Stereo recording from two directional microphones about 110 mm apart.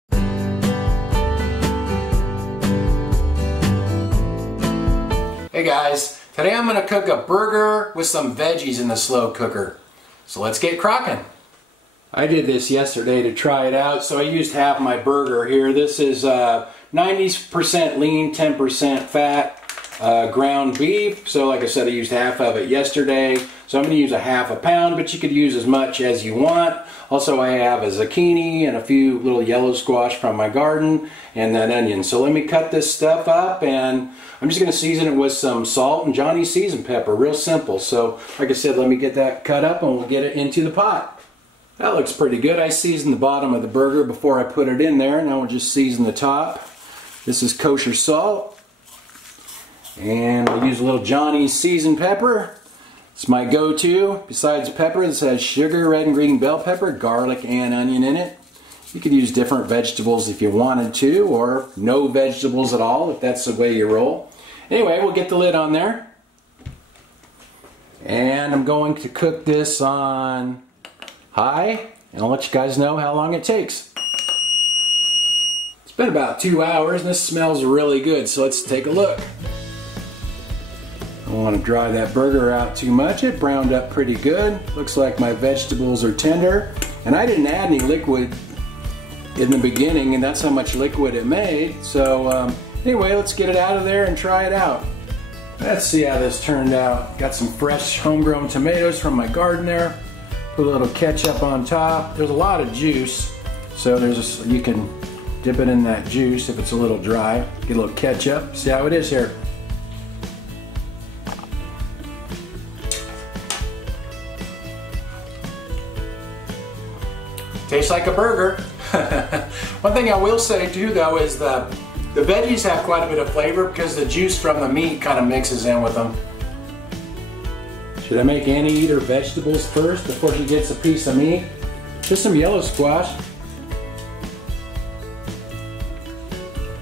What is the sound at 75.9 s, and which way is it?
Speech, 45° right (ahead or behind).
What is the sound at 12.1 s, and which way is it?
Speech, 60° right (ahead or behind).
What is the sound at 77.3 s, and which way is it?
Speech, 70° right (ahead or behind).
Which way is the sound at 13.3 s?
40° right (ahead or behind).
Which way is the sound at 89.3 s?
40° right (ahead or behind).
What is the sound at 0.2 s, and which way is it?
Music, 10° left (ahead or behind).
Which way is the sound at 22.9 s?
10° right (ahead or behind).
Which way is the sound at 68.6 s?
50° right (ahead or behind).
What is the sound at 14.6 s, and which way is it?
Speech, 5° right (ahead or behind).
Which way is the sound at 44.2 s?
30° right (ahead or behind).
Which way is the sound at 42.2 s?
70° right (ahead or behind).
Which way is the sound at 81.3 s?
35° right (ahead or behind).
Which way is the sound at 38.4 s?
25° right (ahead or behind).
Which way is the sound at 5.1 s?
5° right (ahead or behind).